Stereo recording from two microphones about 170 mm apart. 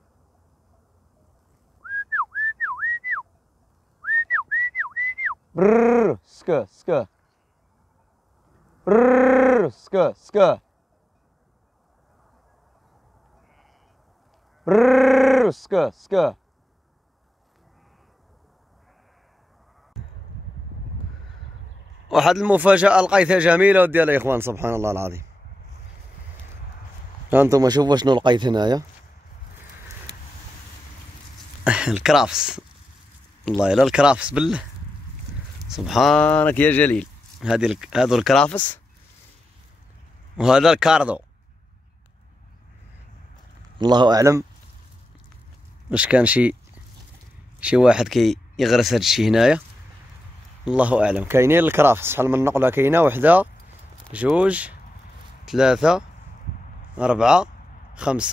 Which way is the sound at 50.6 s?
5° right (ahead or behind).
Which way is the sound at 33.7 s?
5° right (ahead or behind).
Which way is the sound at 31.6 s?
5° right (ahead or behind).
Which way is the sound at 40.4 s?
5° right (ahead or behind).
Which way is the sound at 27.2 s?
15° right (ahead or behind).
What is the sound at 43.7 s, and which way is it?
Speech, 25° right (ahead or behind).